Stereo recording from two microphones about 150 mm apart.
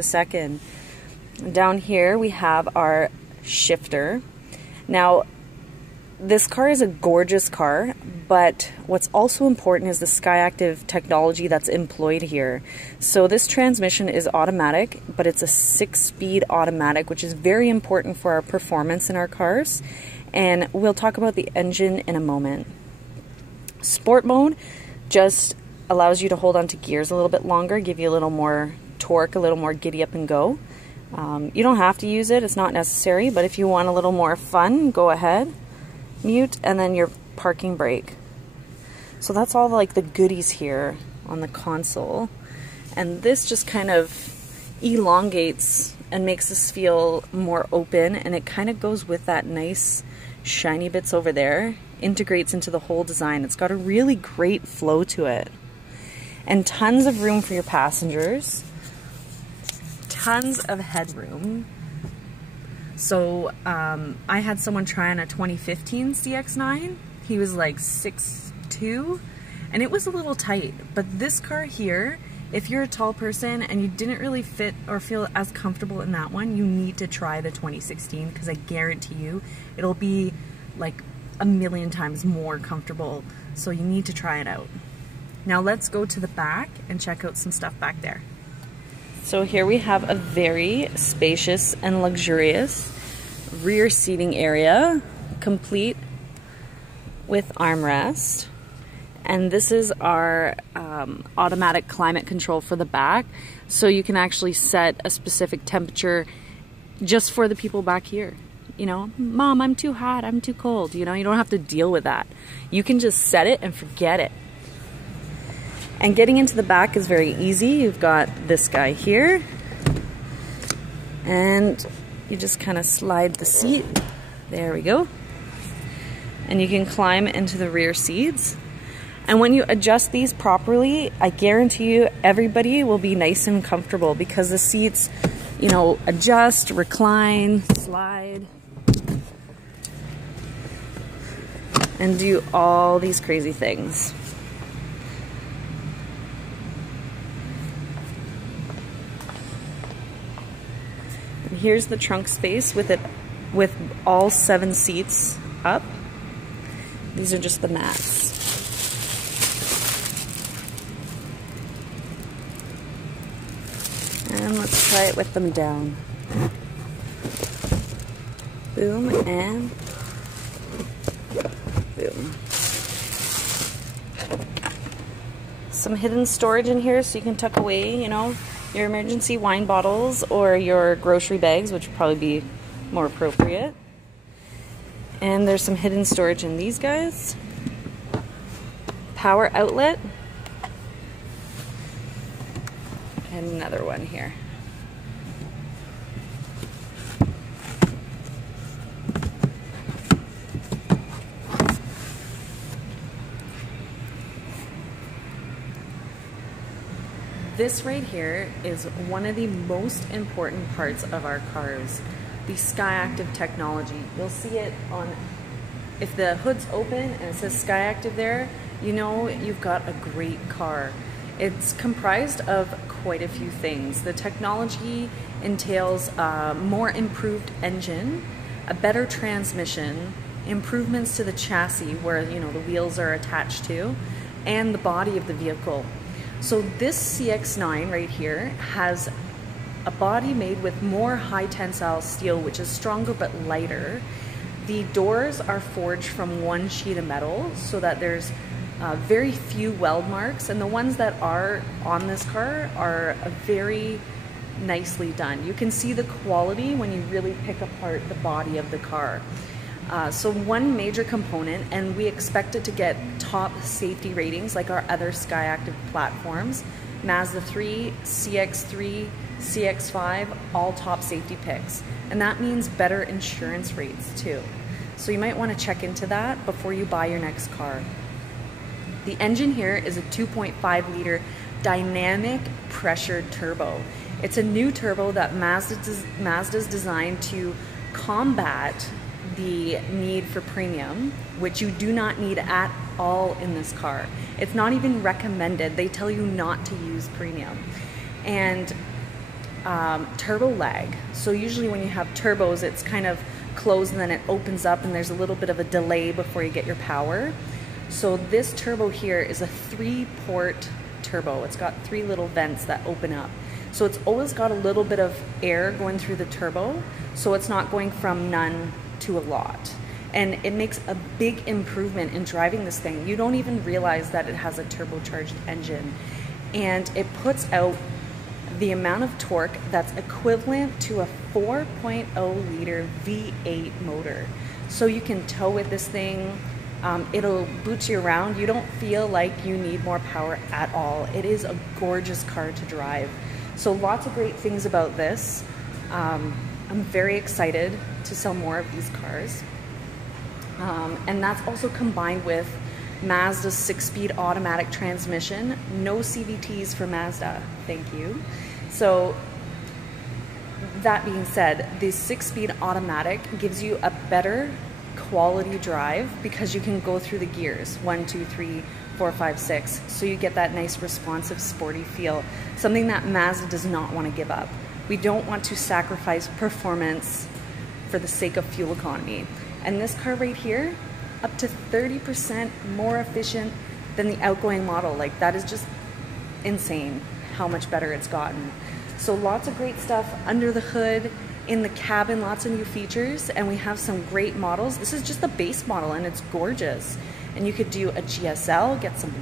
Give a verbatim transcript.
Second, down here we have our shifter. Now, this car is a gorgeous car, but what's also important is the Skyactiv technology that's employed here. So this transmission is automatic, but it's a six-speed automatic, which is very important for our performance in our cars. And we'll talk about the engine in a moment. Sport mode just allows you to hold onto gears a little bit longer, give you a little more torque, a little more giddy up and go. Um, you don't have to use it, it's not necessary, but if you want a little more fun, go ahead. Mute, and then your parking brake. So that's all like the goodies here on the console. And this just kind of elongates and makes us feel more open, and it kind of goes with that nice shiny bits over there, integrates into the whole design. It's got a really great flow to it. And tons of room for your passengers. Tons of headroom. So um, I had someone try on a twenty fifteen C X nine. He was like six two, and it was a little tight. But this car here, if you're a tall person and you didn't really fit or feel as comfortable in that one, you need to try the twenty sixteen, because I guarantee you it'll be like a million times more comfortable. So you need to try it out. Now let's go to the back and check out some stuff back there. So here we have a very spacious and luxurious rear seating area, complete with armrest. And this is our um, automatic climate control for the back. So you can actually set a specific temperature just for the people back here. You know, Mom, I'm too hot, I'm too cold. You know, you don't have to deal with that. You can just set it and forget it. And getting into the back is very easy. You've got this guy here, and you just kind of slide the seat. There we go. And you can climb into the rear seats. And when you adjust these properly, I guarantee you everybody will be nice and comfortable, because the seats, you know, adjust, recline, slide, and do all these crazy things. Here's the trunk space with it, with all seven seats up. These are just the mats. And let's try it with them down. Boom and boom. Some hidden storage in here so you can tuck away, you know, your emergency wine bottles or your grocery bags, which would probably be more appropriate. And there's some hidden storage in these guys. Power outlet. And another one here. This right here is one of the most important parts of our cars, the SkyActiv technology. You'll see it on, if the hood's open and it says SkyActiv there, you know you've got a great car. It's comprised of quite a few things. The technology entails a more improved engine, a better transmission, improvements to the chassis where you know the wheels are attached to, and the body of the vehicle. So this C X nine right here has a body made with more high tensile steel, which is stronger but lighter. The doors are forged from one sheet of metal so that there's uh, very few weld marks, and the ones that are on this car are very nicely done. You can see the quality when you really pick apart the body of the car. Uh, so one major component, and we expect it to get top safety ratings like our other SkyActiv platforms, Mazda three, C X three, C X five, all top safety picks. And that means better insurance rates too. So you might want to check into that before you buy your next car. The engine here is a two point five liter dynamic pressured turbo. It's a new turbo that Mazda Mazda's designed to combat the need for premium, which you do not need at all in this car. It's not even recommended. They tell you not to use premium. And um, turbo lag. So usually when you have turbos, it's kind of closed and then it opens up and there's a little bit of a delay before you get your power. So this turbo here is a three port turbo. It's got three little vents that open up. So it's always got a little bit of air going through the turbo, so it's not going from none to a lot. And it makes a big improvement in driving this thing. You don't even realize that it has a turbocharged engine. And it puts out the amount of torque that's equivalent to a four point oh liter V eight motor. So you can tow with this thing. Um, it'll boot you around. You don't feel like you need more power at all. It is a gorgeous car to drive. So lots of great things about this. Um, I'm very excited to sell more of these cars. Um, and that's also combined with Mazda's six-speed automatic transmission. No C V Ts for Mazda, thank you. So that being said, the six-speed automatic gives you a better quality drive because you can go through the gears, one, two, three, four, five, six. So you get that nice responsive sporty feel, something that Mazda does not want to give up. We don't want to sacrifice performance for the sake of fuel economy. And this car right here, up to thirty percent more efficient than the outgoing model. Like, that is just insane how much better it's gotten. So lots of great stuff under the hood, in the cabin, lots of new features, and we have some great models. This is just the base model and it's gorgeous. And you could do a G S L, get some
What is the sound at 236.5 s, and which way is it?
Speech, centre (ahead or behind).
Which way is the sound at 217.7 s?
5° right (ahead or behind).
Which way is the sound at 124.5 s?
10° right (ahead or behind).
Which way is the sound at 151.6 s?
15° right (ahead or behind).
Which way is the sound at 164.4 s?
15° right (ahead or behind).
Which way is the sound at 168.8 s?
15° right (ahead or behind).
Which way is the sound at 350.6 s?
5° left (ahead or behind).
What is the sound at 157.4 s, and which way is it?
Speech, 50° right (ahead or behind).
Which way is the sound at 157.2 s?
35° right (ahead or behind).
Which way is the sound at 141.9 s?
15° right (ahead or behind).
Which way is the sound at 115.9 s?
15° right (ahead or behind).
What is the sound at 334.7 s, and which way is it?
Speech, centre (ahead or behind).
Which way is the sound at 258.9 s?
5° right (ahead or behind).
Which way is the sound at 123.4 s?
25° right (ahead or behind).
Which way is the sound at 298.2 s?
5° left (ahead or behind).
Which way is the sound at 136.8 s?
25° right (ahead or behind).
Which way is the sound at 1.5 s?
10° right (ahead or behind).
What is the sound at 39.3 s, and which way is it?
A woman's voice, 5° right (ahead or behind).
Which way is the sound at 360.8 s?
Centre (ahead or behind).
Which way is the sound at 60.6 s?
15° left (ahead or behind).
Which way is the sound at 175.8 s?
5° right (ahead or behind).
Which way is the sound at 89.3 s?
10° right (ahead or behind).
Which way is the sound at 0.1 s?
15° right (ahead or behind).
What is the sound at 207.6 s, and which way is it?
Speech, 5° right (ahead or behind).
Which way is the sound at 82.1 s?
5° left (ahead or behind).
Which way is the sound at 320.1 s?
Centre (ahead or behind).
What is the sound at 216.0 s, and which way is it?
A woman's voice, centre (ahead or behind).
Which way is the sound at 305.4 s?
Centre (ahead or behind).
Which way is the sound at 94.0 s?
Centre (ahead or behind).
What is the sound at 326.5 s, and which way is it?
A woman's voice, centre (ahead or behind).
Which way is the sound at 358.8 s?
5° left (ahead or behind).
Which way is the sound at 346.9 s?
Centre (ahead or behind).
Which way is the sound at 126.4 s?
Centre (ahead or behind).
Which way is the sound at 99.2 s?
10° right (ahead or behind).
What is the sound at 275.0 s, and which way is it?
Speech, 5° left (ahead or behind).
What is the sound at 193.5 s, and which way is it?
Speech, centre (ahead or behind).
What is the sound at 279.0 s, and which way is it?
Speech, 5° right (ahead or behind).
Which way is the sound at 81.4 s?
15° left (ahead or behind).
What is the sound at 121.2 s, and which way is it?
Speech, 20° right (ahead or behind).